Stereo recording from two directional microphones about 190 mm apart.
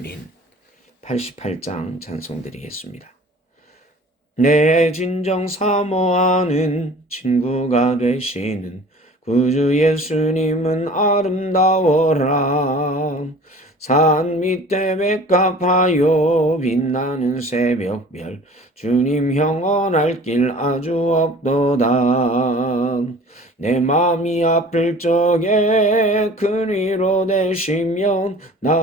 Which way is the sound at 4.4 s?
40° left (ahead or behind).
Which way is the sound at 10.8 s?
45° left (ahead or behind).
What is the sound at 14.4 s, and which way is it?
Mantra, 35° left (ahead or behind).